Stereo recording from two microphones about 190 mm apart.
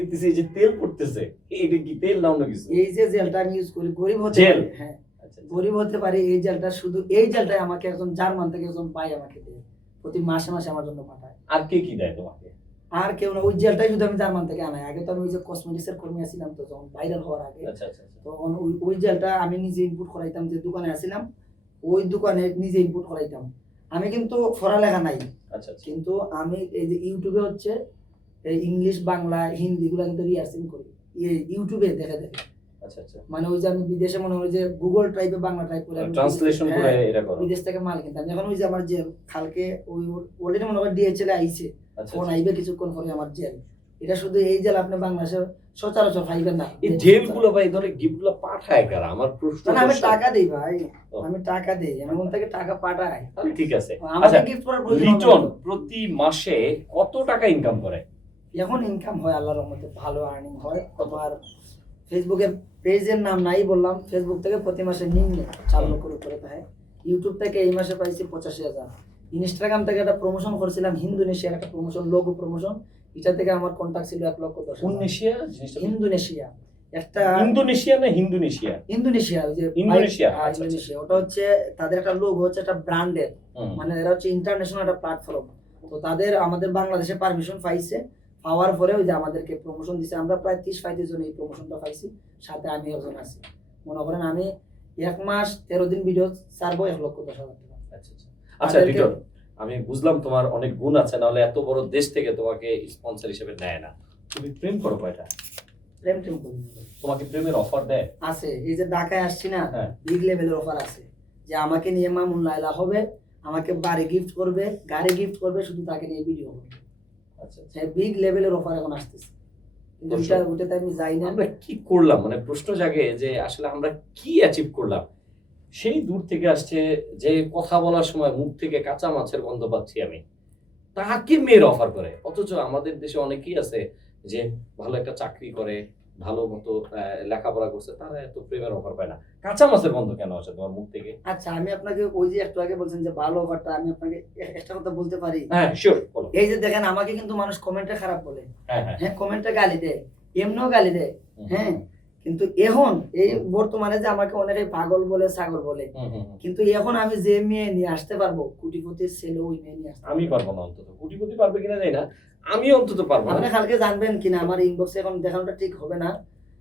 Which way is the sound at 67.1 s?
5° left (ahead or behind).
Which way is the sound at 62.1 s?
5° left (ahead or behind).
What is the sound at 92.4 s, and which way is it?
Speech, 5° left (ahead or behind).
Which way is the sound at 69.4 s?
10° left (ahead or behind).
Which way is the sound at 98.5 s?
Centre (ahead or behind).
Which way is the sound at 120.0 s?
5° left (ahead or behind).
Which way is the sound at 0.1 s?
Centre (ahead or behind).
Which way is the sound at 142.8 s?
5° left (ahead or behind).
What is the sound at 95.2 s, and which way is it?
Speech, 5° left (ahead or behind).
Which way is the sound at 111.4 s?
5° left (ahead or behind).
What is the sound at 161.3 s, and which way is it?
Speech, centre (ahead or behind).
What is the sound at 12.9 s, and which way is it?
Speech, 10° left (ahead or behind).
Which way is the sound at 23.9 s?
10° left (ahead or behind).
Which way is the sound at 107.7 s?
5° left (ahead or behind).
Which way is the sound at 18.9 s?
10° left (ahead or behind).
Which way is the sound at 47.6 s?
Centre (ahead or behind).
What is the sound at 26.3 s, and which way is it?
Speech, 10° left (ahead or behind).